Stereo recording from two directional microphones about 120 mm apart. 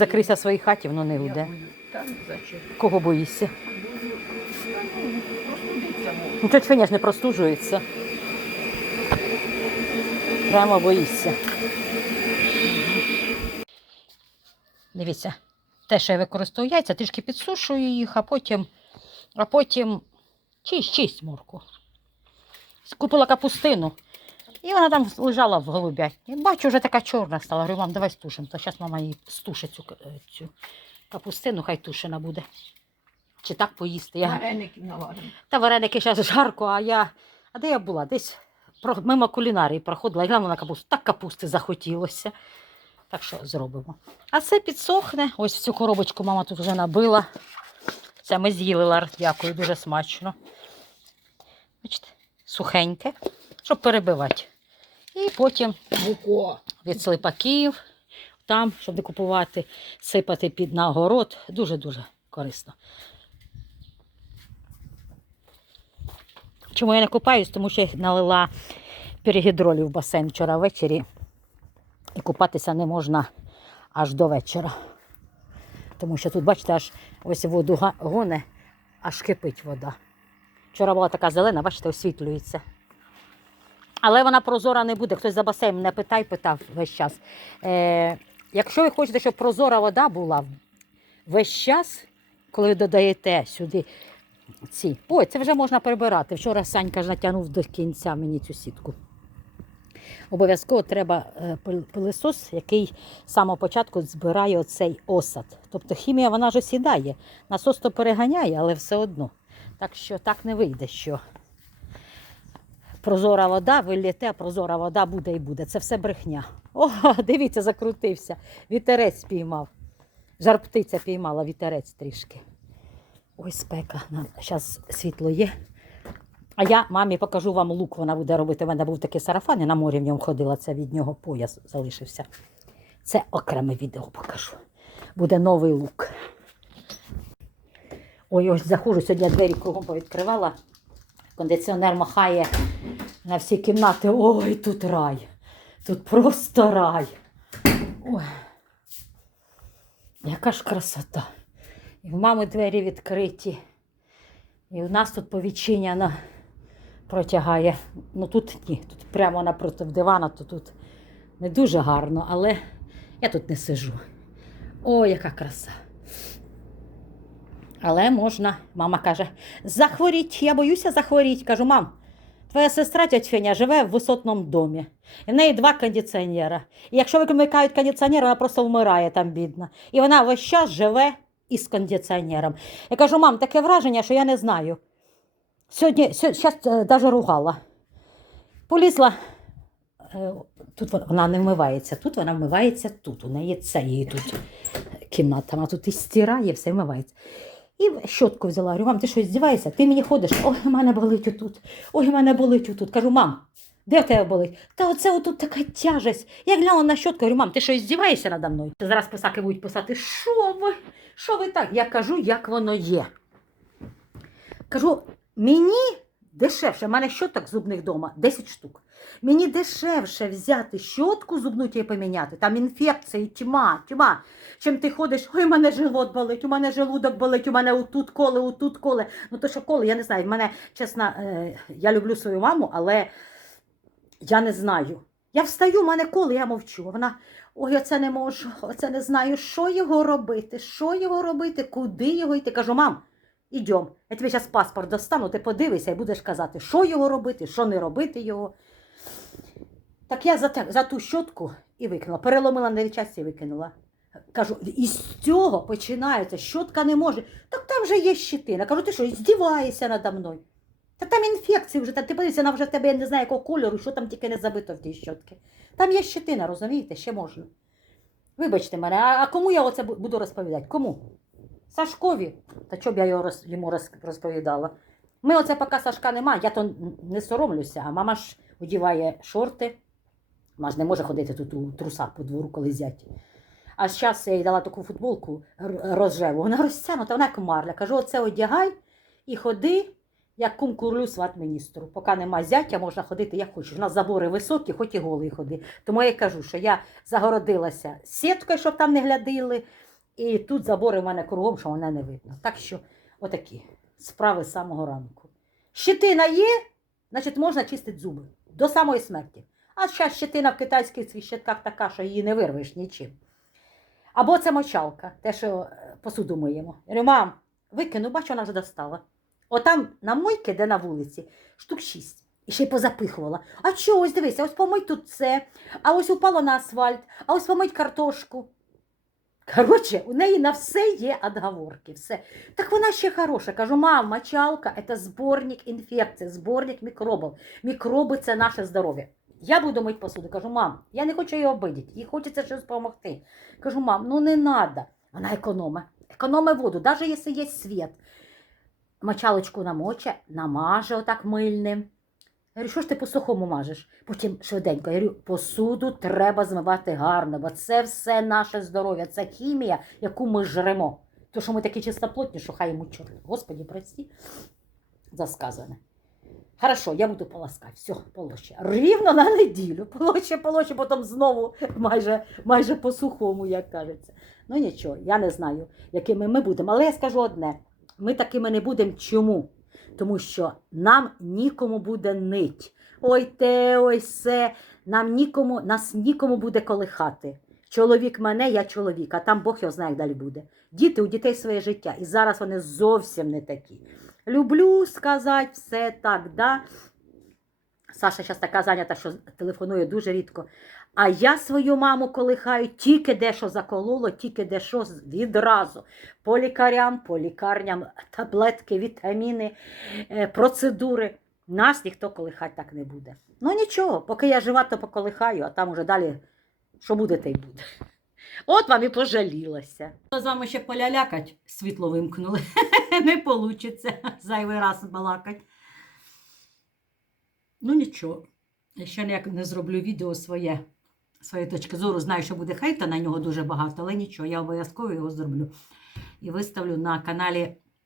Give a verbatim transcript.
Закрийся в своїй хаті, воно не буде. Кого боїшся? Ну, тетя Феня ж не простужується. Прямо боїшся. Дивіться, те, що я використовую яйця, трішки підсушую їх, а потім, а потім чисть, чисть морку. Купила капустину. І вона там лежала в голубятні. Бачу, вже така чорна стала. Говорю, мам, давай стушимо. То зараз мама її стушить цю, цю капустину, хай тушена буде. Чи так поїсти. Я... Вареники наваримо. Та вареники зараз жарко, а я... А де я була? Десь мимо кулінарії проходила і глянула на капусту. Так капусти захотілося. Так що зробимо. А це підсохне. Ось в цю коробочку мама тут вже набила. Це ми з'їли, Лар. Дякую, дуже смачно. Бачите, сухеньке, щоб перебивати. І потім від слипаків, там, щоб не купувати, сипати під на огород. Дуже-дуже корисно. Чому я не купаюсь? Тому що я налила перегідролів в басейн вчора ввечері. І купатися не можна аж до вечора. Тому що тут, бачите, аж ось воду гоне, аж кипить вода. Вчора була така зелена, бачите, освітлюється. Але вона прозора не буде. Хтось за басейн мене питає, питав весь час. Е, якщо ви хочете, щоб прозора вода була весь час, коли ви додаєте сюди ці. Ой, це вже можна прибирати. Вчора Санька ж натягнув до кінця мені цю сітку. Обов'язково треба пилисос, який з самого початку збирає оцей осад. Тобто хімія, вона ж осідає. Насос то переганяє, але все одно. Так що так не вийде, що прозора вода, виліте, а прозора вода буде і буде. Це все брехня. О, дивіться, закрутився. Вітерець піймав. Жар-птиця піймала вітерець трішки. Ой, спека. Зараз світло є. А я мамі покажу вам лук, вона буде робити. У мене був такий сарафан, я на морі в ньому ходила, це від нього пояс залишився. Це окреме відео покажу. Буде новий лук. Ой, ось заходжу, сьогодні я двері кругом повідкривала. Кондиціонер махає на всі кімнати. Ой, тут рай. Тут просто рай. Ой, яка ж красота. І в мами двері відкриті. І в нас тут повідчиняна протягає. Ну тут ні, тут прямо напроти дивана, то тут не дуже гарно, але я тут не сижу. О, яка краса. Але можна, мама каже, захворіть, я боюся захворіть. Кажу, мам, твоя сестра, тьотя Феня, живе в висотному домі. І в неї два кондиціонера. І якщо вимикають кондиціонер, вона просто вмирає там, бідна. І вона весь час живе із кондиціонером. Я кажу, мам, таке враження, що я не знаю. Сьогодні, зараз навіть ругала. Полізла, тут вона не вмивається, тут вона вмивається тут. У неї це її тут кімната, вона тут і стирає, все вмивається. І щотку взяла, говорю, мам, ти що, здіваєшся? Ти мені ходиш, ой, у мене болить отут, ой, у мене болить отут. Кажу, мам, де в тебе болить? Та оце отут така тяжесть. Я глянула на щотку, говорю, мам, ти що, здіваєшся надо мною? Зараз писаки будуть писати, що ви, що ви так? Я кажу, як воно є. Кажу, мені дешевше, в мене щоток зубних вдома, десять штук. Мені дешевше взяти щотку зубну і поміняти, там інфекції, тьма, тьма. Чим ти ходиш, ой, у мене живот болить, у мене желудок болить, у мене отут коле, отут коле. Ну то що коле, я не знаю, в мене, чесно, я люблю свою маму, але Я не знаю. Я встаю, в мене коли, я мовчу. Вона, ой, оце не можу, оце не знаю, що його робити, що його робити, куди його йти. Кажу, мам, ідьом, я тобі зараз паспорт достану, ти подивися і будеш казати, що його робити, що не робити його. Так я за, за ту щотку і викинула, переломила на часті і викинула. Кажу, із цього починається, щотка не може. Так там же є щитина. Кажу, ти що, здіваєшся надо мною? Та там інфекції вже, ти подивися, вона вже в тебе, я не знаю, якого кольору, що там тільки не забито в тій щотці. Там є щитина, розумієте, ще можна. Вибачте мене, а, а кому я оце буду розповідати? Кому? Сашкові? Та чого б я його роз, йому роз, розповідала? Ми оце поки Сашка немає, я то не соромлюся, а мама ж одіває шорти. Вона ж не може ходити тут у трусах по двору, коли зять. А зараз я їй дала таку футболку розжеву. Вона розтягнута, вона як марля. Кажу, оце одягай і ходи, як кум курлю сват міністру. Поки нема зятя, можна ходити як хочеш. У нас забори високі, хоч і голий ходи. Тому я кажу, що я загородилася сіткою, щоб там не глядили. І тут забори в мене кругом, що мене не видно. Так що, отакі справи з самого ранку. Щитина є, значить можна чистити зуби. До самої смерті. А зараз щитина в китайських цих щитках така, що її не вирвеш нічим. Або це мочалка, те, що посуду миємо. Я говорю, мам, викину, бачу, вона вже достала. Отам на мойки, де на вулиці, штук шість. І ще й позапихувала. А чого, ось дивися, ось помить тут це, а ось упало на асфальт, а ось помить картошку. Коротше, у неї на все є отговорки, все. Так вона ще хороша. Кажу, мам, мочалка – це зборник інфекцій, зборник мікробів. Мікроби – це наше здоров'я. Я буду мити посуду. Кажу, мам, я не хочу її обидіти, їй хочеться щось допомогти. Кажу, мам, ну не треба. Вона економить. Економить воду, навіть якщо є світ. Мочалочку намоче, намаже отак мильним. Я говорю, що ж ти по сухому мажеш? Потім швиденько. Я говорю, посуду треба змивати гарно, бо це все наше здоров'я, це хімія, яку ми жремо. То, що ми такі чистоплотні, що хай йому чорт. Господи, прости за сказане. Хорошо, я буду полоскати. Все, полоще. Рівно на неділю. Полоще, полоще, потім знову майже, майже по-сухому, як кажеться. Ну нічого, я не знаю, якими ми будемо. Але я скажу одне. Ми такими не будемо. Чому? Тому що нам нікому буде нить. Ой те, ой се. Нам нікому, нас нікому буде колихати. Чоловік мене, я чоловік, а там Бог його знає, як далі буде. Діти, у дітей своє життя. І зараз вони зовсім не такі. Люблю сказати все так, да. Саша зараз така зайнята, що телефонує дуже рідко. А я свою маму колихаю, тільки де що закололо, тільки де що відразу. По лікарям, по лікарням, таблетки, вітаміни, процедури. Нас ніхто колихати так не буде. Ну нічого, поки я жива, то поколихаю, а там уже далі, що буде, те й буде. От вам і пожалілася. З вами ще полялякать, світло вимкнули. Не вийде зайвий раз балакать. Ну нічого, я ще ніяк не зроблю відео своє, своєї точки зору. Знаю, що буде хейта на нього дуже багато, але нічого, я обов'язково його зроблю. І виставлю на каналі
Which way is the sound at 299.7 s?
20° left (ahead or behind).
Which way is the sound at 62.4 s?
55° left (ahead or behind).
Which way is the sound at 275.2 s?
30° left (ahead or behind).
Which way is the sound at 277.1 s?
25° left (ahead or behind).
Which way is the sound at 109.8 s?
75° left (ahead or behind).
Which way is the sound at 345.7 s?
25° left (ahead or behind).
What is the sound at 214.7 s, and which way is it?
A woman's voice, 25° left (ahead or behind).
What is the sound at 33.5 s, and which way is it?
Speech, 35° left (ahead or behind).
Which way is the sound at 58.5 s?
40° left (ahead or behind).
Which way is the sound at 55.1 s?
30° left (ahead or behind).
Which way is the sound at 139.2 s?
35° left (ahead or behind).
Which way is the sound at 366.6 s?
25° left (ahead or behind).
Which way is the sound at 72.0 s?
40° left (ahead or behind).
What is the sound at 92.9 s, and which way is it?
Speech, 90° left.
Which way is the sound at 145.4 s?
35° left (ahead or behind).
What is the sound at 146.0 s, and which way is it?
Speech, 50° left (ahead or behind).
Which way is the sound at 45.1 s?
15° left (ahead or behind).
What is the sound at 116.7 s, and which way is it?
A woman's voice, 60° left (ahead or behind).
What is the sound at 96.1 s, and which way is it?
Speech, 90° left.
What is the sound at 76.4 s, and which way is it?
Speech, 40° left (ahead or behind).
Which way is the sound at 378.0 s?
35° left (ahead or behind).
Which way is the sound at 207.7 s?
25° left (ahead or behind).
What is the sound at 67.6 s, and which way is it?
Speech, 45° left (ahead or behind).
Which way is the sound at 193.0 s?
40° left (ahead or behind).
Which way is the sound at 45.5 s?
25° left (ahead or behind).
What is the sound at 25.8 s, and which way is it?
Speech, 5° right (ahead or behind).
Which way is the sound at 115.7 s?
85° left.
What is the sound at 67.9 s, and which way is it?
Speech, 20° left (ahead or behind).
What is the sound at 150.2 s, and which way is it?
A woman's voice, 45° left (ahead or behind).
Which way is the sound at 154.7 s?
75° left (ahead or behind).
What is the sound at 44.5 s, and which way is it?
Speech, 25° left (ahead or behind).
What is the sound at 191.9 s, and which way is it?
Speech, 90° left.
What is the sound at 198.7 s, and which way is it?
A woman's voice, 40° left (ahead or behind).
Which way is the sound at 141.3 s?
40° left (ahead or behind).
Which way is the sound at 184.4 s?
50° left (ahead or behind).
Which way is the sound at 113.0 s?
65° left (ahead or behind).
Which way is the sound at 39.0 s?
20° left (ahead or behind).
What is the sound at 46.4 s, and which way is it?
Speech, 25° left (ahead or behind).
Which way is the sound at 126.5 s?
40° left (ahead or behind).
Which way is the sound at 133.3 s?
5° left (ahead or behind).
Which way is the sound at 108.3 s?
80° left.